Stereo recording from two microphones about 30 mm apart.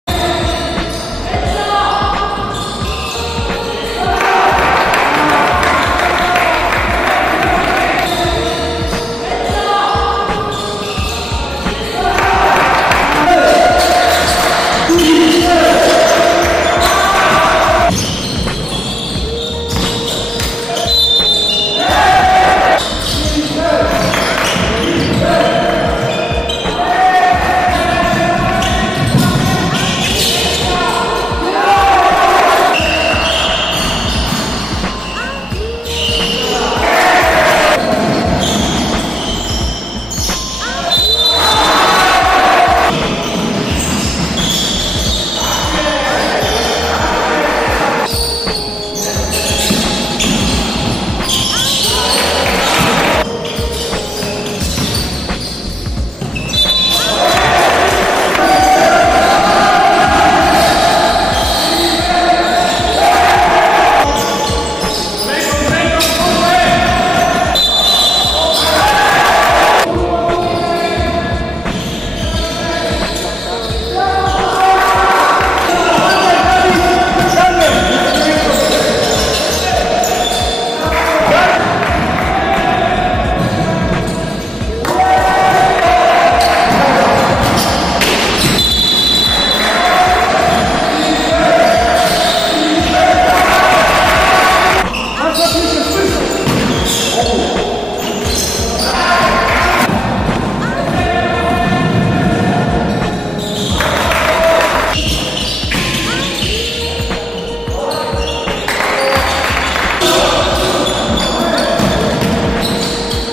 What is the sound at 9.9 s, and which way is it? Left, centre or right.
Basketball bounce, centre.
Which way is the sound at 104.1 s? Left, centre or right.
Centre.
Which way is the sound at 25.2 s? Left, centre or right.
Centre.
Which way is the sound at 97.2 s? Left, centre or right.
Centre.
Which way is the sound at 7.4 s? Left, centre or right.
Centre.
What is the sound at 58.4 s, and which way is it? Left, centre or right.
Music, centre.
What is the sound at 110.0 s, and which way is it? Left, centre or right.
Basketball bounce, centre.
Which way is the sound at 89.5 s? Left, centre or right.
Centre.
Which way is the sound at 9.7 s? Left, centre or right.
Centre.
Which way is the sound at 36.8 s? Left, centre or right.
Centre.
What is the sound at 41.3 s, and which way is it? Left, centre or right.
Music, centre.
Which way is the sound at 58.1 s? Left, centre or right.
Centre.